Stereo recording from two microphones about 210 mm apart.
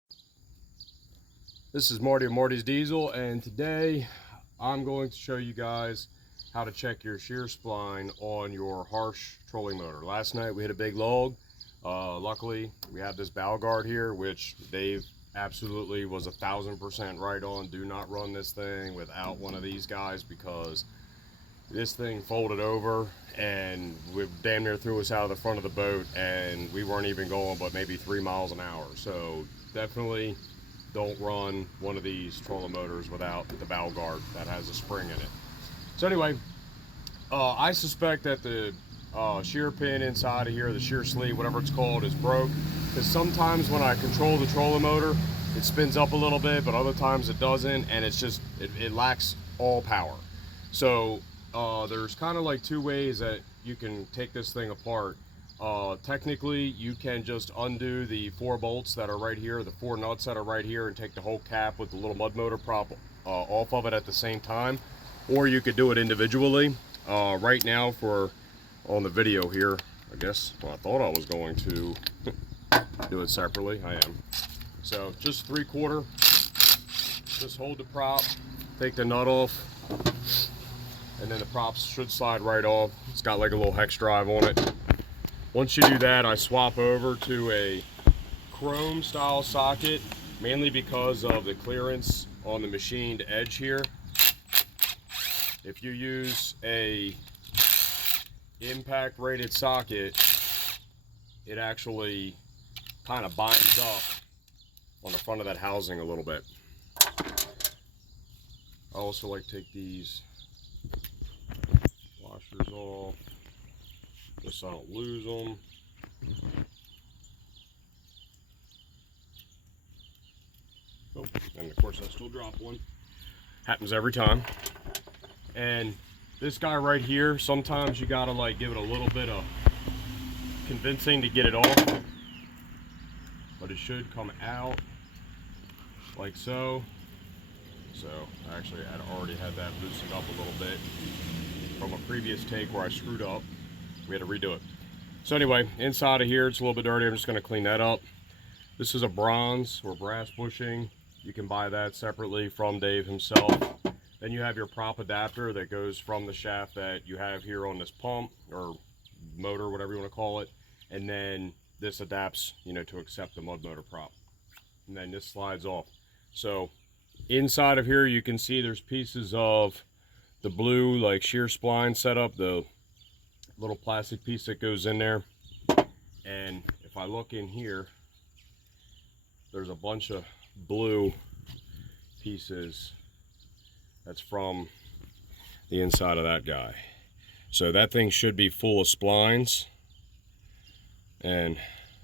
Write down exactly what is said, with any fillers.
This is Marty of Marty's Diesel, and today I'm going to show you guys how to check your shear spline on your harsh trolling motor. Last night we hit a big log. Uh, luckily we have this bow guard here, which Dave absolutely was a thousand percent right on. Do not run this thing without one of these guys, because this thing folded over and we damn near threw us out of the front of the boat, and we weren't even going but maybe three miles an hour. So definitely don't run one of these trolling motors without the bow guard that has a spring in it. So anyway, uh, I suspect that the uh, shear pin inside of here, the shear sleeve, whatever it's called, is broke. Because sometimes when I control the trolling motor, it spins up a little bit, but other times it doesn't, and it's just, it, it lacks all power. So uh, there's kind of like two ways that you can take this thing apart. Uh, technically, you can just undo the four bolts that are right here, the four nuts that are right here, and take the whole cap with the little mud motor prop uh, off of it at the same time. Or you could do it individually. Uh, right now, for on the video here, I guess, well, I thought I was going to do it separately. I am. So just three quarter, just hold the prop, take the nut off, and then the props should slide right off. It's got like a little hex drive on it. Once you do that, I swap over to a chrome style socket, mainly because of the clearance on the machined edge here. If you use a impact rated socket, it actually kind of binds up on the front of that housing a little bit. I also like to take these washers off, just so I don't lose them. Oh, and of course I still drop one. Happens every time. And this guy right here, sometimes you gotta like give it a little bit of convincing to get it off, but it should come out like so. So actually I'd already had that loosened up a little bit from a previous take where I screwed up. We had to redo it. So anyway, inside of here it's a little bit dirty. I'm just going to clean that up. This is a bronze or brass bushing. You can buy that separately from Dave himself. Then you have your prop adapter that goes from the shaft that you have here on this pump or motor, whatever you want to call it, and then this adapts, you know, to accept the mud motor prop, and then this slides off. So inside of here you can see there's pieces of the blue like shear spline setup, the little plastic piece that goes in there. And if I look in here, there's a bunch of blue pieces that's from the inside of that guy. So that thing should be full of splines, and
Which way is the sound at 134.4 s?
10° left (ahead or behind).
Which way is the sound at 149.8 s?
10° left (ahead or behind).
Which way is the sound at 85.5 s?
10° left (ahead or behind).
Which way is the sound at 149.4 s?
20° left (ahead or behind).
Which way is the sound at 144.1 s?
10° left (ahead or behind).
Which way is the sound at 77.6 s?
10° left (ahead or behind).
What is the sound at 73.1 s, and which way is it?
Speech, 20° left (ahead or behind).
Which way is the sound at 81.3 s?
10° left (ahead or behind).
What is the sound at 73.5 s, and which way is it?
Mechanisms, 15° left (ahead or behind).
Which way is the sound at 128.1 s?
5° left (ahead or behind).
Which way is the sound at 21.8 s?
10° left (ahead or behind).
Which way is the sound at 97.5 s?
5° left (ahead or behind).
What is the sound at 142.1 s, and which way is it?
Speech, 5° left (ahead or behind).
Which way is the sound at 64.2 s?
5° left (ahead or behind).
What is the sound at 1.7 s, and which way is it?
Speech, 15° left (ahead or behind).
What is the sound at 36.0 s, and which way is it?
Speech, 5° left (ahead or behind).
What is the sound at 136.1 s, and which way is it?
Speech, 10° left (ahead or behind).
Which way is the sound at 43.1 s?
10° left (ahead or behind).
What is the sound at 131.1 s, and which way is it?
Speech, 50° left (ahead or behind).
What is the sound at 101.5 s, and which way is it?
Speech, 10° left (ahead or behind).